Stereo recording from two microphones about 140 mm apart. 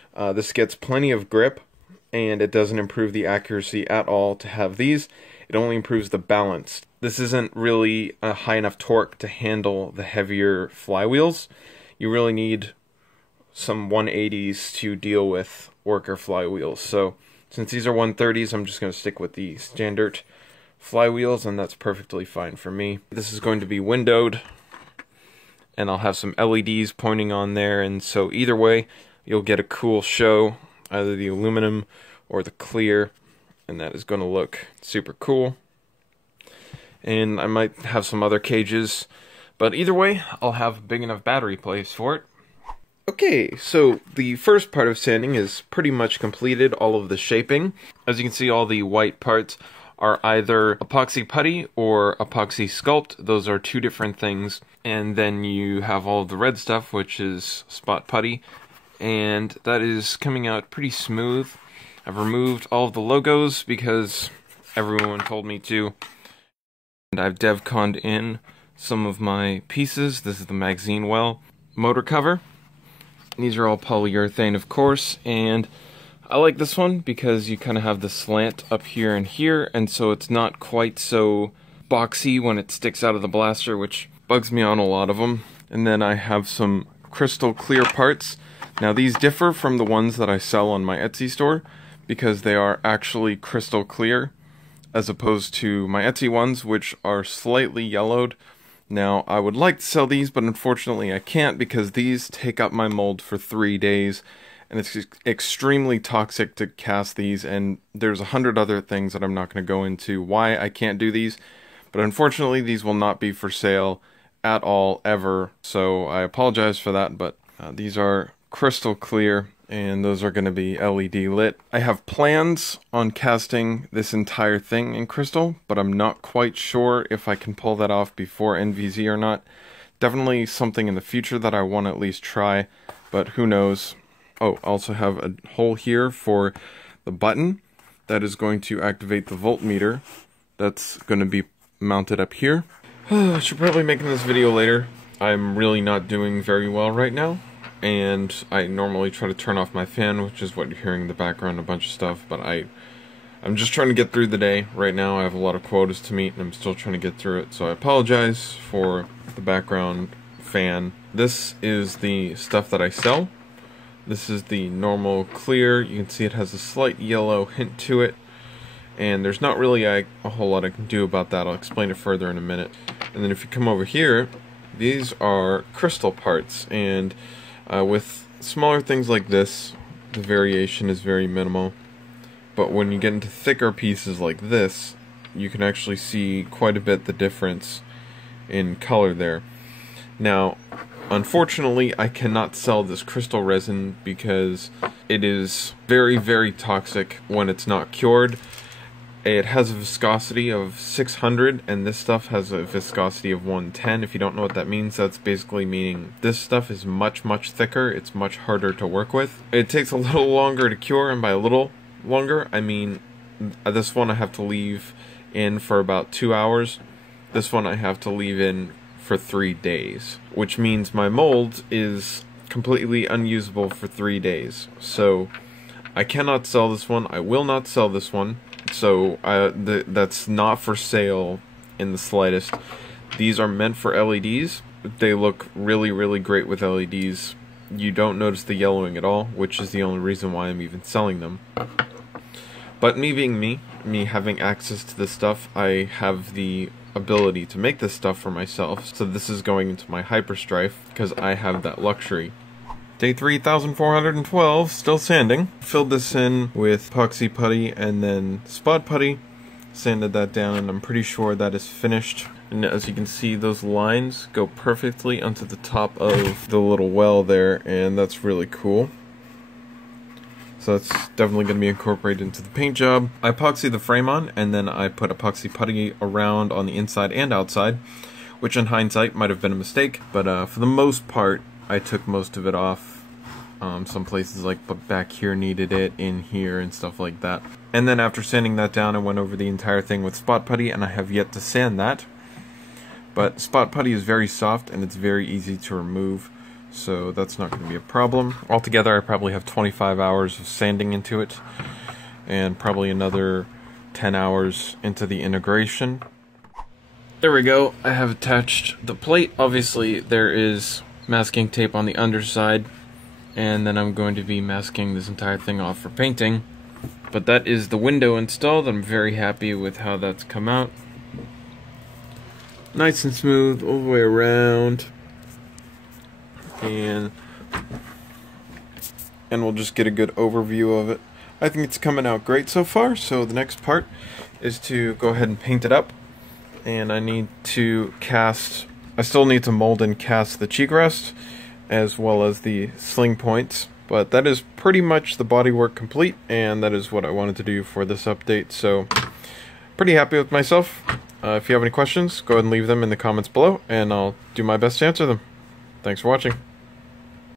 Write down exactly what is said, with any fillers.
Uh, this gets plenty of grip, and it doesn't improve the accuracy at all to have these. It only improves the balance. This isn't really a high enough torque to handle the heavier flywheels. You really need some one eighties to deal with worker flywheels. So since these are one thirties, I'm just going to stick with the standard flywheels, and that's perfectly fine for me. This is going to be windowed, and I'll have some L E Ds pointing on there, and so either way you'll get a cool show, either the aluminum or the clear, and that is going to look super cool. And I might have some other cages, but either way I'll have big enough battery place for it. Okay, so the first part of sanding is pretty much completed, all of the shaping. As you can see, all the white parts are either epoxy putty or epoxy sculpt. Those are two different things. And then you have all of the red stuff, which is spot putty, and that is coming out pretty smooth. I've removed all of the logos because everyone told me to. And I've DevConned in some of my pieces. This is the magazine well motor cover. These are all polyurethane, of course, and I like this one because you kind of have the slant up here and here, and so it's not quite so boxy when it sticks out of the blaster, which bugs me on a lot of them. And then I have some crystal clear parts. Now these differ from the ones that I sell on my Etsy store because they are actually crystal clear, as opposed to my Etsy ones, which are slightly yellowed. Now, I would like to sell these, but unfortunately I can't because these take up my mold for three days, and it's extremely toxic to cast these, and there's a hundred other things that I'm not going to go into why I can't do these, but unfortunately these will not be for sale at all, ever, so I apologize for that, but uh, these are crystal clear, and those are going to be L E D lit. I have plans on casting this entire thing in crystal, but I'm not quite sure if I can pull that off before N V Z or not. Definitely something in the future that I want to at least try, but who knows. Oh, I also have a hole here for the button that is going to activate the voltmeter. That's going to be mounted up here. I should probably make this video later. I'm really not doing very well right now, and I normally try to turn off my fan, which is what you're hearing in the background, a bunch of stuff, but I, I'm just trying to get through the day. Right now I have a lot of quotas to meet, and I'm still trying to get through it, so I apologize for the background fan. This is the stuff that I sell. This is the normal clear. You can see it has a slight yellow hint to it, and there's not really a, a whole lot I can do about that. I'll explain it further in a minute. And then if you come over here, these are crystal parts, and Uh, with smaller things like this, the variation is very minimal. But when you get into thicker pieces like this, you can actually see quite a bit the difference in color there. Now, unfortunately, I cannot sell this crystal resin because it is very, very toxic when it's not cured. It has a viscosity of six hundred, and this stuff has a viscosity of one ten. If you don't know what that means, that's basically meaning this stuff is much, much thicker. It's much harder to work with. It takes a little longer to cure, and by a little longer, I mean this one I have to leave in for about two hours. This one I have to leave in for three days, which means my mold is completely unusable for three days. So I cannot sell this one. I will not sell this one. So uh, th that's not for sale in the slightest. These are meant for L E Ds. They look really, really great with L E Ds. You don't notice the yellowing at all, which is the only reason why I'm even selling them. But me being me, me having access to this stuff, I have the ability to make this stuff for myself. So this is going into my Hyperstrife because I have that luxury. Day three thousand four hundred twelve, still sanding. Filled this in with epoxy putty and then spot putty. Sanded that down, and I'm pretty sure that is finished. And as you can see, those lines go perfectly onto the top of the little well there, and that's really cool. So that's definitely going to be incorporated into the paint job. I epoxy the frame on, and then I put epoxy putty around on the inside and outside, which in hindsight might have been a mistake, but uh, for the most part, I took most of it off. Um, some places like back here needed it, in here and stuff like that. And then after sanding that down, I went over the entire thing with spot putty, and I have yet to sand that. But spot putty is very soft and it's very easy to remove, so that's not going to be a problem. Altogether, I probably have twenty-five hours of sanding into it, and probably another ten hours into the integration. There we go. I have attached the plate. Obviously, there is masking tape on the underside, and then I'm going to be masking this entire thing off for painting. But that is the window installed. I'm very happy with how that's come out. Nice and smooth all the way around. And and we'll just get a good overview of it. I think it's coming out great so far, so the next part is to go ahead and paint it up. And I need to cast I still need to mold and cast the cheek rest, as well as the sling points, but that is pretty much the bodywork complete, and that is what I wanted to do for this update, so pretty happy with myself. Uh, if you have any questions, go ahead and leave them in the comments below, and I'll do my best to answer them. Thanks for watching.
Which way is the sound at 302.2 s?
5° left (ahead or behind).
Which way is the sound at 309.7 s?
10° left (ahead or behind).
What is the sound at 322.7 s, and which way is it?
Speech, 10° left (ahead or behind).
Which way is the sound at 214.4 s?
Centre (ahead or behind).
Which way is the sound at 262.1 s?
5° left (ahead or behind).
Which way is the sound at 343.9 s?
5° right (ahead or behind).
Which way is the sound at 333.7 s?
Centre (ahead or behind).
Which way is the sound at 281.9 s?
20° left (ahead or behind).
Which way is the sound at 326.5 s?
5° left (ahead or behind).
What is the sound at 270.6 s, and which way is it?
Speech, 5° right (ahead or behind).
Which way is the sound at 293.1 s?
5° left (ahead or behind).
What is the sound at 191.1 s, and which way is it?
Speech, centre (ahead or behind).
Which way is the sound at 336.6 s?
15° left (ahead or behind).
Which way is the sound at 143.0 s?
Centre (ahead or behind).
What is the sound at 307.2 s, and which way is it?
Speech, 10° left (ahead or behind).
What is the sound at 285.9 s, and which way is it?
Speech, 10° left (ahead or behind).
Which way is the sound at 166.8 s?
Centre (ahead or behind).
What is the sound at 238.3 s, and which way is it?
Speech, centre (ahead or behind).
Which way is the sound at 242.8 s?
Centre (ahead or behind).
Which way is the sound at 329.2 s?
Centre (ahead or behind).